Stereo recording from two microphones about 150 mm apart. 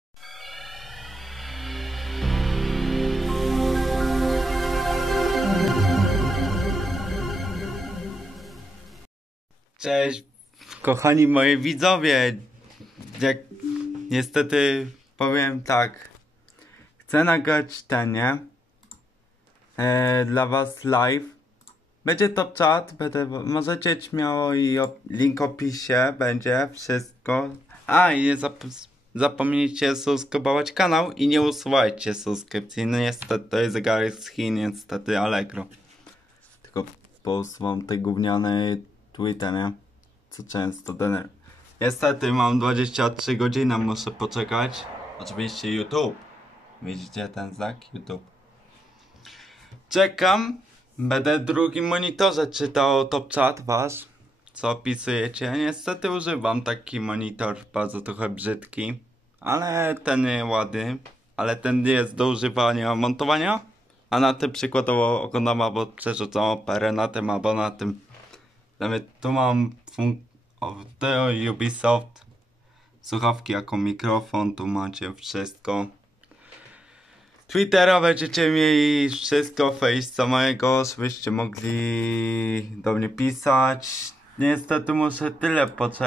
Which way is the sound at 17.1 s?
15° left (ahead or behind).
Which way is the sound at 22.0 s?
20° left (ahead or behind).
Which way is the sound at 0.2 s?
Centre (ahead or behind).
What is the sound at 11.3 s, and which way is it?
Speech, 5° right (ahead or behind).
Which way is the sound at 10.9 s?
20° right (ahead or behind).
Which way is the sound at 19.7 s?
20° left (ahead or behind).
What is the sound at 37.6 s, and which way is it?
Speech, 25° left (ahead or behind).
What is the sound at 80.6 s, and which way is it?
Speech, 20° left (ahead or behind).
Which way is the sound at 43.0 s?
Centre (ahead or behind).